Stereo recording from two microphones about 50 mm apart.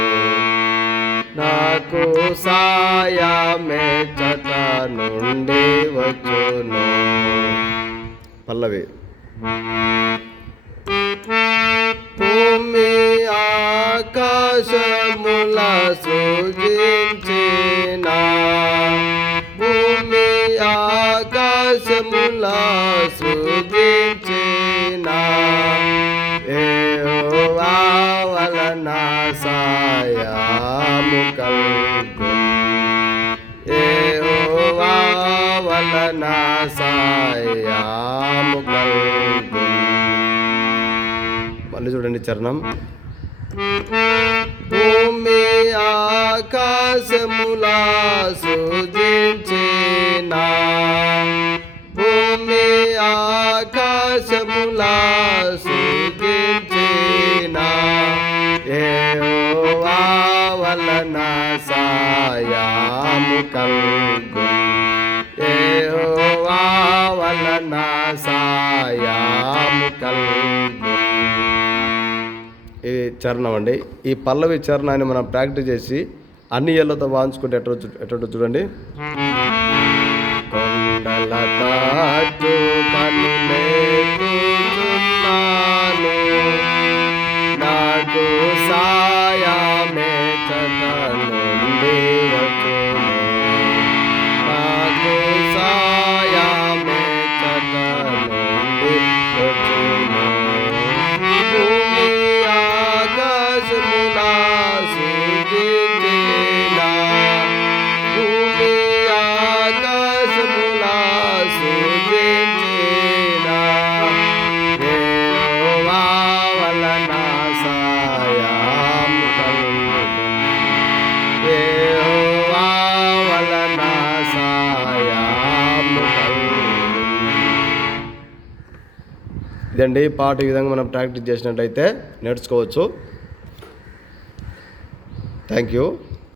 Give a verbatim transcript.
నాకు సాయమెచ్చట నుండి వచ్చును. పల్లవి. భూమి ఆకాశముల సృజించిన భూమి ఆకాశముల సృజించిన యెహోవా వలన సాయము కలుగు. యెహోవా వలన సాయము కలుగు. మళ్ళీ చూడండి చరణం. భూమి ఆకాశముల సృజించిన భూమి ఆకాశముల సృజించిన యెహోవా వలన సాయము కలుగు. యెహోవా వలన సాయము కలుగు. ఇది చరణం అండి. ఈ పల్లవి చరణాన్ని మనం ప్రాక్టీస్ చేసి అన్ని ఏళ్ళతో వాంచుకుంటే ఎట్ట ఎట్ట చూడండి. కొండల తాటు కనులేకుచున్నాను, నాకు సాయమెచ్చట నుండి వచ్చును. నాకు సాయమెచ్చట నుండి వచ్చును. భూమి ఆకాశముల సృజించిన భూమి ఆకాశముల సృజించిన యెహోవా వలన సాయము కలుగు. యెహోవా వలన సాయము కలుగు. ఇదండి పాట. ఈ విధంగా మనం ప్రాక్టీస్ చేసినట్టయితే నేర్చుకోవచ్చు. Thank you.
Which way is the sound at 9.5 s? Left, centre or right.
Left.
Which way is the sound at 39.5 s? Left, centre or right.
Left.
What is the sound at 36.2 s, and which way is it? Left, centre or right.
Mantra, left.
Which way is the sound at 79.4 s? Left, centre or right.
Left.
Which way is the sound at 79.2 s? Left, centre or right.
Left.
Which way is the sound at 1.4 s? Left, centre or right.
Left.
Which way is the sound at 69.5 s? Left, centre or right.
Left.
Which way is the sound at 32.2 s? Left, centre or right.
Left.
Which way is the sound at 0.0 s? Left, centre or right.
Left.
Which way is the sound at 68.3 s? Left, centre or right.
Left.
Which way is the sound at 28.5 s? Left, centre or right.
Centre.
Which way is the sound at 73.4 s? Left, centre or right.
Centre.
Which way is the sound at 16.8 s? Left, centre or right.
Centre.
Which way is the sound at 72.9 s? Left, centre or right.
Right.